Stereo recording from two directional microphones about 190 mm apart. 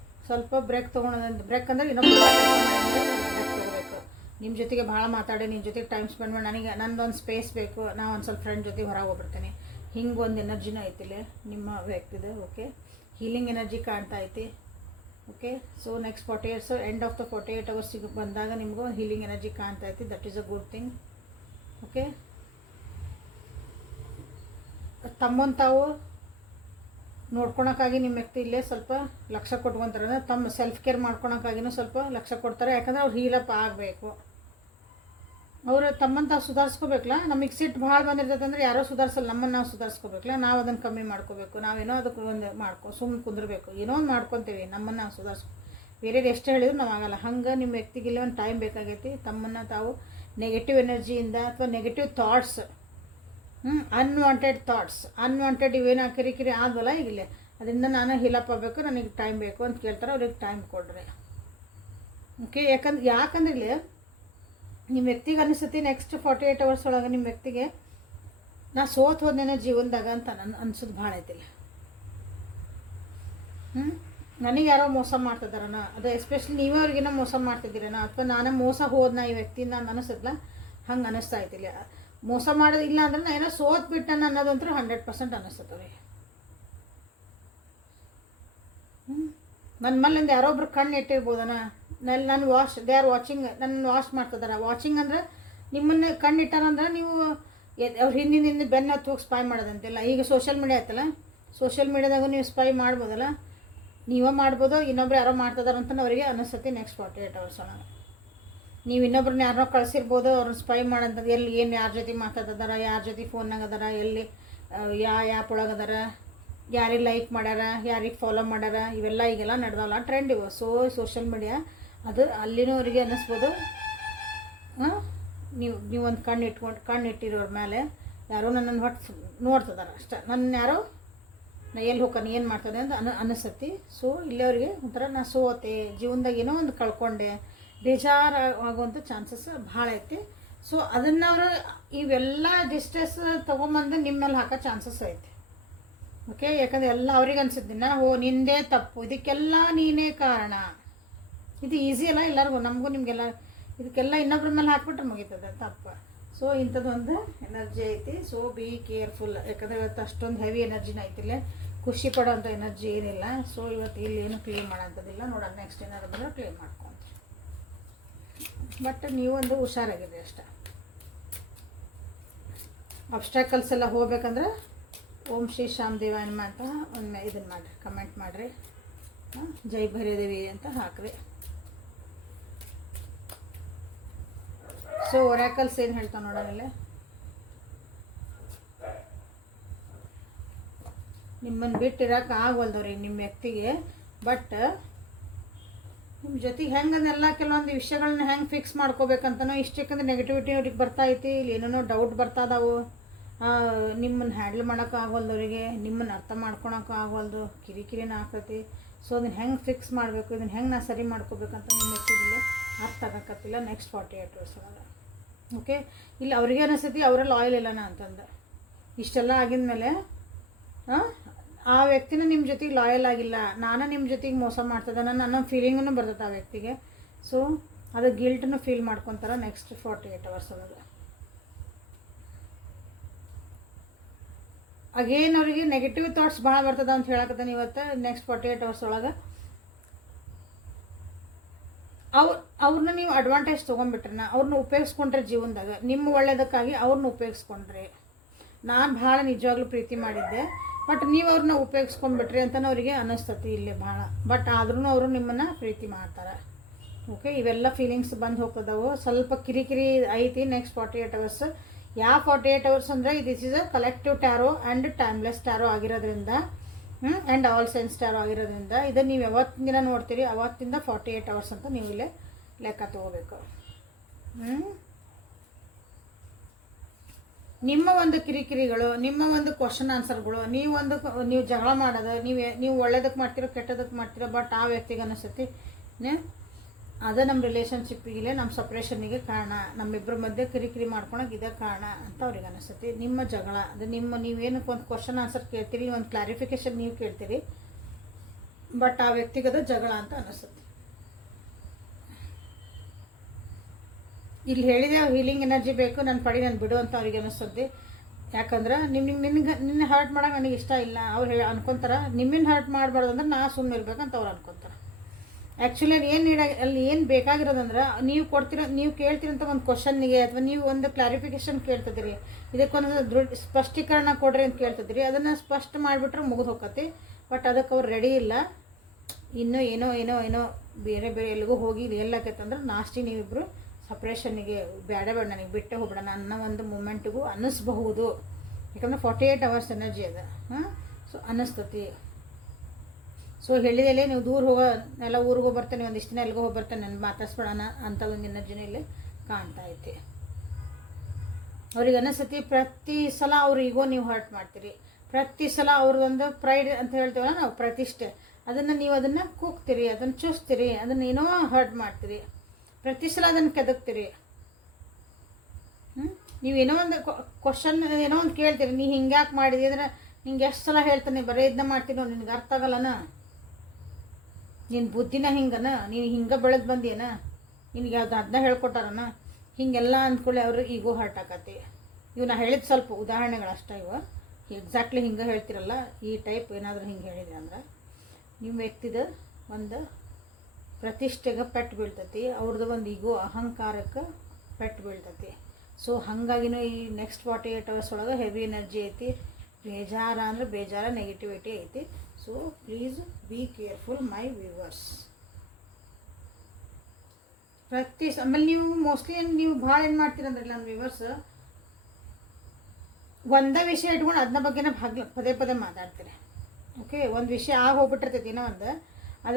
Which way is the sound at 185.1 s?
55° right (ahead or behind).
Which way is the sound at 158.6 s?
55° right (ahead or behind).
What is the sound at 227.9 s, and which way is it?
A woman's voice, 50° right (ahead or behind).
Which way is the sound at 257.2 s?
50° right (ahead or behind).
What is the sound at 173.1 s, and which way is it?
A woman's voice, 50° right (ahead or behind).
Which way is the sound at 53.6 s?
50° right (ahead or behind).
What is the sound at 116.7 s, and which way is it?
A woman's voice, 45° right (ahead or behind).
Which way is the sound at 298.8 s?
60° right (ahead or behind).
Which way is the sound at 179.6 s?
55° right (ahead or behind).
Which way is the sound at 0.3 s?
50° right (ahead or behind).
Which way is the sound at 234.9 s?
50° right (ahead or behind).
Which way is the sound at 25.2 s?
45° right (ahead or behind).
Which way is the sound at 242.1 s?
45° right (ahead or behind).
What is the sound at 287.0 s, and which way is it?
A woman's voice, 50° right (ahead or behind).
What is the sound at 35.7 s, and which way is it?
Speech, 50° right (ahead or behind).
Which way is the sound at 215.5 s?
55° right (ahead or behind).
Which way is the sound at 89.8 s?
50° right (ahead or behind).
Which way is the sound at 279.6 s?
60° right (ahead or behind).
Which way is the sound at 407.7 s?
55° right (ahead or behind).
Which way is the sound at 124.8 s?
50° right (ahead or behind).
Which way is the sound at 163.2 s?
50° right (ahead or behind).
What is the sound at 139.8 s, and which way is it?
A woman's voice, 60° right (ahead or behind).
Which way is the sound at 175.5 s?
50° right (ahead or behind).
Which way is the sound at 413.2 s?
45° right (ahead or behind).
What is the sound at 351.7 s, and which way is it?
A woman's voice, 55° right (ahead or behind).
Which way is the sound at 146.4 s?
45° right (ahead or behind).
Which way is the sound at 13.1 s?
50° right (ahead or behind).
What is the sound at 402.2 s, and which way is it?
Speech, 60° right (ahead or behind).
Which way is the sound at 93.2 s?
45° right (ahead or behind).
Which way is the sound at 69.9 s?
45° right (ahead or behind).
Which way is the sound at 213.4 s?
50° right (ahead or behind).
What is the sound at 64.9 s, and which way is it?
A woman's voice, 50° right (ahead or behind).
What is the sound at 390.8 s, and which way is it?
A woman's voice, 50° right (ahead or behind).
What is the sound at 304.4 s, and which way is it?
A woman's voice, 55° right (ahead or behind).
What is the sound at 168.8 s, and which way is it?
A woman's voice, 55° right (ahead or behind).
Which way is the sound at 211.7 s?
Centre (ahead or behind).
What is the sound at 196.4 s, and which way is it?
A woman's voice, 55° right (ahead or behind).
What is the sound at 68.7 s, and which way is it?
A woman's voice, 50° right (ahead or behind).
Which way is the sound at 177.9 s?
50° right (ahead or behind).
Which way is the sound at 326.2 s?
50° right (ahead or behind).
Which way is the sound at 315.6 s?
50° right (ahead or behind).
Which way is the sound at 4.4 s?
50° right (ahead or behind).